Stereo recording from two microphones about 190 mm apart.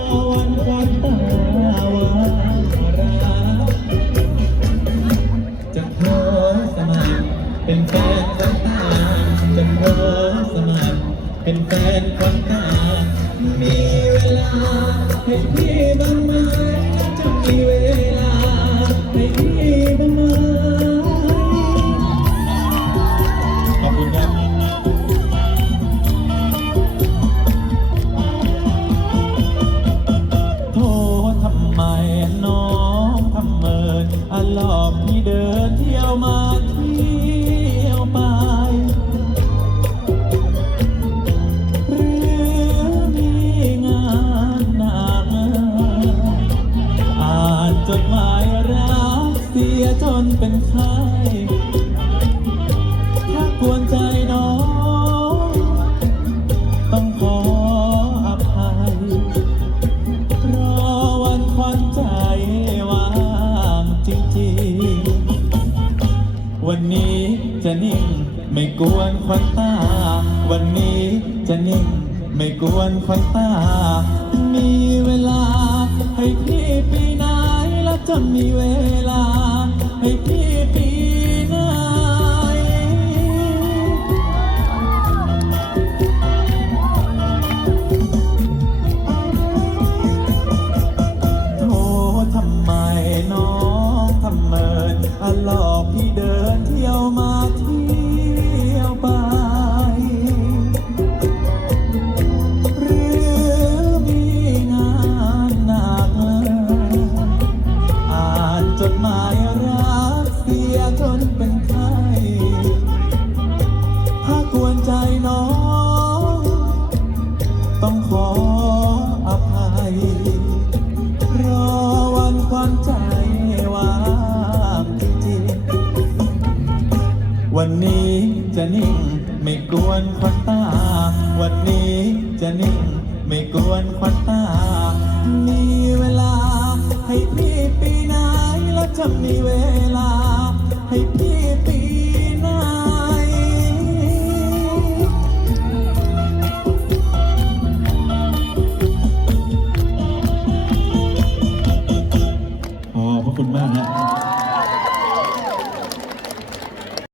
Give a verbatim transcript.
จะขอสมัครเป็นแฟนคนตาจะขอสมัครเป็นแฟนคนตามีเวลาให้พี่บ้างไหมจะมีเวลาให้พี่บ้างไหมขอบคุณครับโทษทำไมน้องทำเมินอลอบที่เดินเที่ยวมาเที่ยวไปหรือมีงานหนักอ่านจดหมายรักเสียจนเป็นไข้ถ้ากวนใจน้องต้องขออภัยรอวันควันใจว่างจริงๆวันนี้จะนิ่งไม่กวนควันตาวันนี้จะนิ่งไม่กวนควันตามีเวลาให้พี่ปีไหนและจะมีเวลาให้พี่ปีไหนโทษทำไมน้องทำเมินอลอบพี่เดินเที่ยวมาเที่ยวไปหรือมีงานหนักอ่านจดหมายรักเสียจนเป็นไข้ถ้ากวนใจน้องต้องขออภัยรอวันควันใจว่างจริงๆวันนี้จะนิ่งไม่กวนควันตาวันนี้จะนิ่งไม่กวนควันตามีเวลาให้พี่ปีไหนและจะมีเวลาให้พี่ปีไหนขอบพระคุณมากนะ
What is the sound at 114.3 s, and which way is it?
Music, 20° right (ahead or behind).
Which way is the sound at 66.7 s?
30° right (ahead or behind).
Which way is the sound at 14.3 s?
60° right (ahead or behind).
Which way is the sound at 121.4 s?
15° right (ahead or behind).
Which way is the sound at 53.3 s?
25° right (ahead or behind).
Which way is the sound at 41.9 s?
25° right (ahead or behind).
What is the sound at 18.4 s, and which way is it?
Music, 55° right (ahead or behind).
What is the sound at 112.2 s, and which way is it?
Music, 20° right (ahead or behind).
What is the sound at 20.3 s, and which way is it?
Music, 45° right (ahead or behind).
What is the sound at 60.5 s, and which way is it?
Music, 25° right (ahead or behind).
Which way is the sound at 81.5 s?
25° right (ahead or behind).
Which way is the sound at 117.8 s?
20° right (ahead or behind).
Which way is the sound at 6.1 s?
55° right (ahead or behind).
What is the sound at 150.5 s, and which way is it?
Music, 35° right (ahead or behind).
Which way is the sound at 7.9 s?
60° right (ahead or behind).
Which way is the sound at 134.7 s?
20° right (ahead or behind).